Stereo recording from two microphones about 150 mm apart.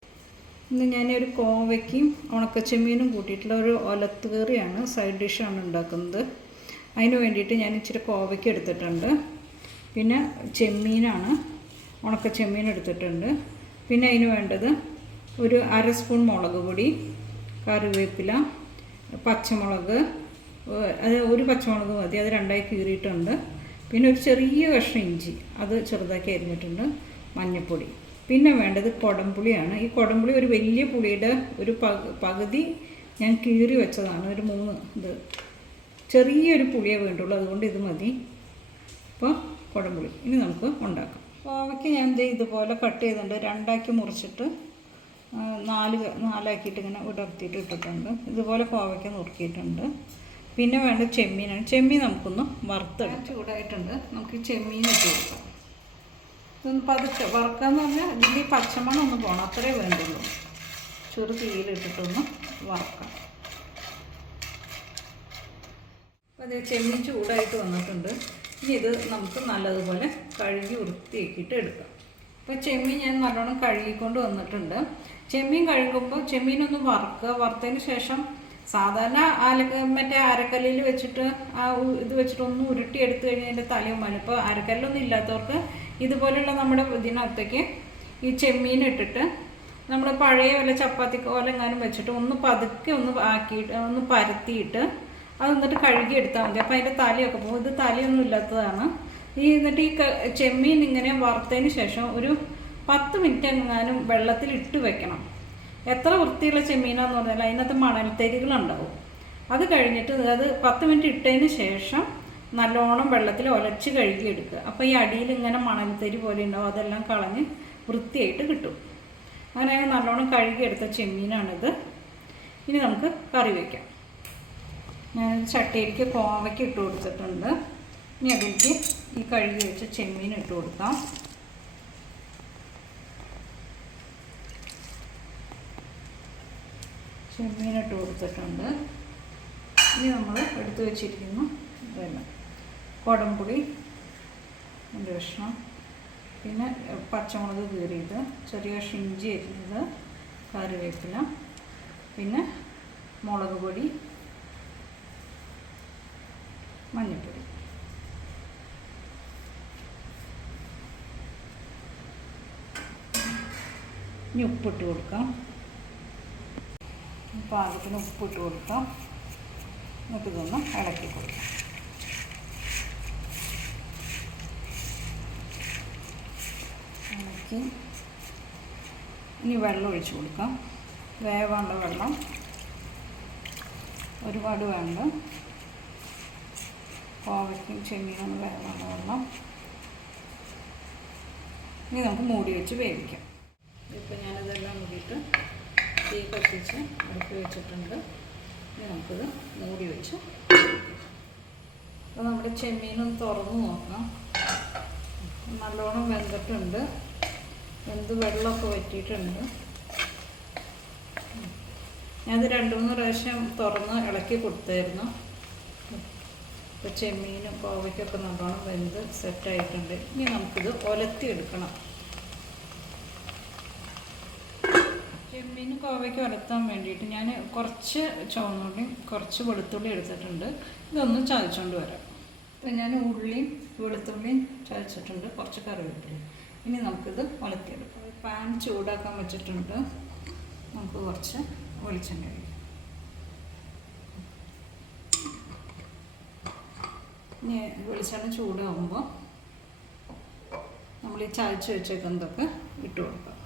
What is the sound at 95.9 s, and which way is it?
A woman's voice, 10° right (ahead or behind).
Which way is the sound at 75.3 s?
45° right (ahead or behind).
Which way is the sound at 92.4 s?
45° right (ahead or behind).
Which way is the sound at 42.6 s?
60° left (ahead or behind).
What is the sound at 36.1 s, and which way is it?
A woman's voice, 70° left (ahead or behind).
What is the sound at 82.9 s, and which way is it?
A woman's voice, 45° right (ahead or behind).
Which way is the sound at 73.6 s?
45° right (ahead or behind).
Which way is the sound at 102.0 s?
50° right (ahead or behind).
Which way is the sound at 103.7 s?
50° right (ahead or behind).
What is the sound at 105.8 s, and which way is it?
A woman's voice, 50° right (ahead or behind).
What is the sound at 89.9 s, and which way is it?
A woman's voice, 40° right (ahead or behind).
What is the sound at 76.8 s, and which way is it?
A woman's voice, 45° right (ahead or behind).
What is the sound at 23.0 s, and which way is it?
A woman's voice, 60° left (ahead or behind).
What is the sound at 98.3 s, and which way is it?
A woman's voice, 45° right (ahead or behind).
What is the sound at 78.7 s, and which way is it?
A woman's voice, 45° right (ahead or behind).